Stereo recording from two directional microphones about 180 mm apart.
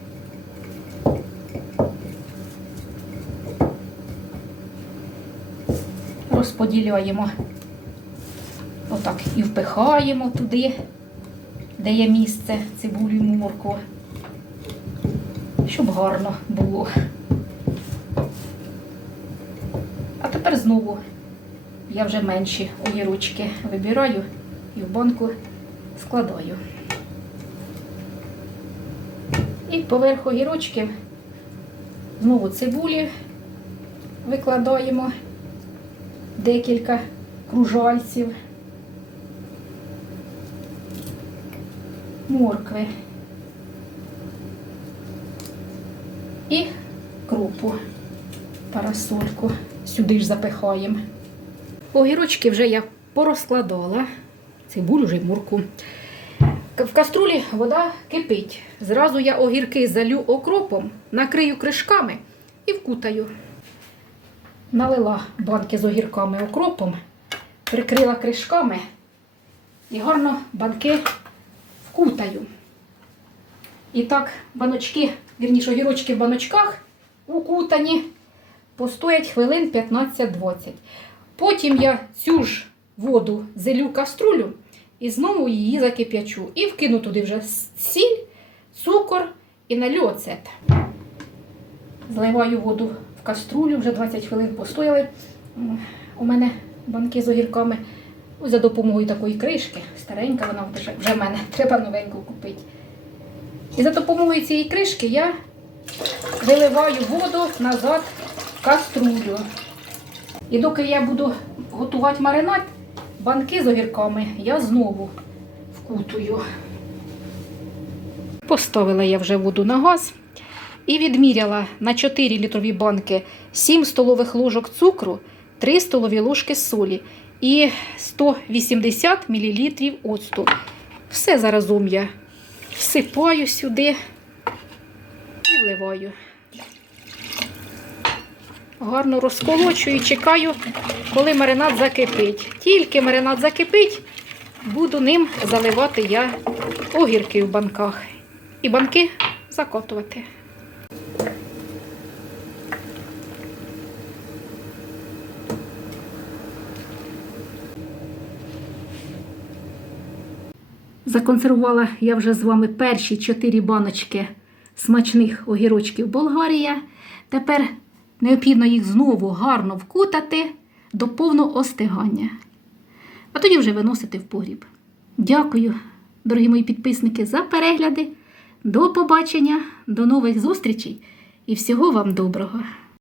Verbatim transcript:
Розподіляємо. Отак і впихаємо туди, де є місце, цибулю і моркву, щоб гарно було. А тепер знову я вже менші огірочки вибираю і в банку складаю. І поверх огірочків знову цибулі викладаємо декілька кружальців, моркви і крупу, парасольку. Сюди ж запихаємо. Огірочки вже я порозкладала, цибулю вже й морку. В каструлі вода кипить. Зразу я огірки залю окропом, накрию кришками і вкутаю. Налила банки з огірками окропом, прикрила кришками і гарно банки вкутаю. І так баночки, вірніше огірочки в баночках укутані, постоять хвилин п'ятнадцять-двадцять. Потім я цю ж воду залю каструлю і знову її закип'ячу. І вкину туди вже сіль, цукор і налью оцет. Зливаю воду в каструлю, вже двадцять хвилин постояли у мене банки з огірками. Ось за допомогою такої кришки, старенька вона вже в мене, треба новеньку купити. І за допомогою цієї кришки я виливаю воду назад в каструлю. І доки я буду готувати маринад, банки з огірками я знову вкутую. Поставила я вже воду на газ і відміряла на чотири літрові банки сім столових ложок цукру, три столові ложки солі і сто вісімдесят мілілітрів оцту. Все заразом я всипаю сюди і вливаю. Гарно розколочую і чекаю, коли маринад закипить. Тільки маринад закипить, буду ним заливати я огірки в банках. І банки закотувати. Законсервувала я вже з вами перші чотири баночки смачних огірочків Болгарія. Тепер необхідно їх знову гарно вкутати до повного остигання. А тоді вже виносити в погріб. Дякую, дорогі мої підписники, за перегляди. До побачення, до нових зустрічей і всього вам доброго!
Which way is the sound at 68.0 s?
30° right (ahead or behind).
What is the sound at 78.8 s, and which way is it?
A woman's voice, 15° right (ahead or behind).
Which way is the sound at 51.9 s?
55° right (ahead or behind).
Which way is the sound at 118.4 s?
10° left (ahead or behind).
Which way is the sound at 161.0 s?
10° right (ahead or behind).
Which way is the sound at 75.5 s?
35° right (ahead or behind).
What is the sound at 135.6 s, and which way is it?
A woman's voice, 10° left (ahead or behind).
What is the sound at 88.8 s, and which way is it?
A woman's voice, 35° right (ahead or behind).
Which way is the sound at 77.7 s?
25° right (ahead or behind).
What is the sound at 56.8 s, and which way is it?
A woman's voice, 35° right (ahead or behind).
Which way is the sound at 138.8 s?
15° left (ahead or behind).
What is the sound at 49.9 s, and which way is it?
Speech, 20° right (ahead or behind).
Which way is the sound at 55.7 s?
55° right (ahead or behind).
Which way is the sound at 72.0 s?
35° right (ahead or behind).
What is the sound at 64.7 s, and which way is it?
Speech, 25° right (ahead or behind).